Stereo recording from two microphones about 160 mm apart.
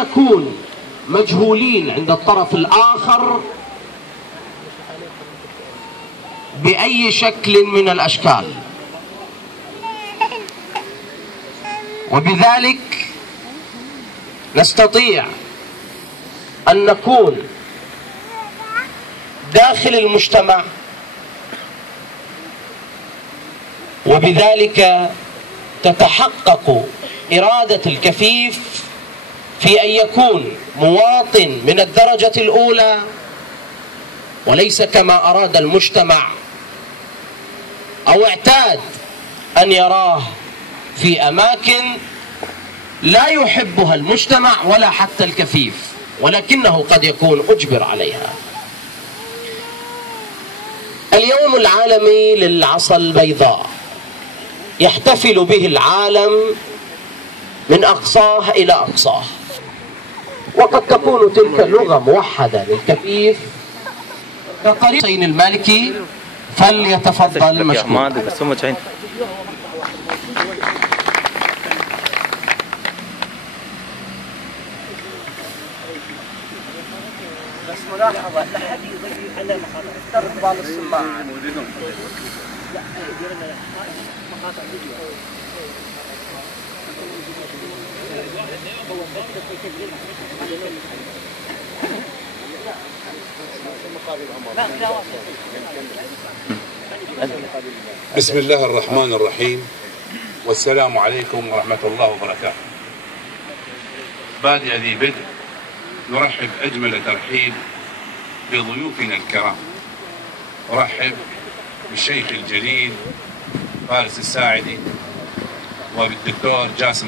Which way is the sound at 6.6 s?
15° left (ahead or behind).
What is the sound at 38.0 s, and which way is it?
A man's voice, 60° right (ahead or behind).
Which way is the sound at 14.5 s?
65° left (ahead or behind).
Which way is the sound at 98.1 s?
50° right (ahead or behind).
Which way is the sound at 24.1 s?
45° right (ahead or behind).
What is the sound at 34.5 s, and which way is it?
A man's voice, 65° right (ahead or behind).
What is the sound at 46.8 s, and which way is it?
Speech, 60° right (ahead or behind).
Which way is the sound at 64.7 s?
50° right (ahead or behind).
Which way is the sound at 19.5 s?
55° right (ahead or behind).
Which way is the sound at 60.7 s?
5° right (ahead or behind).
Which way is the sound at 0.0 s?
20° left (ahead or behind).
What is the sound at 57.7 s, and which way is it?
A man's voice, 55° right (ahead or behind).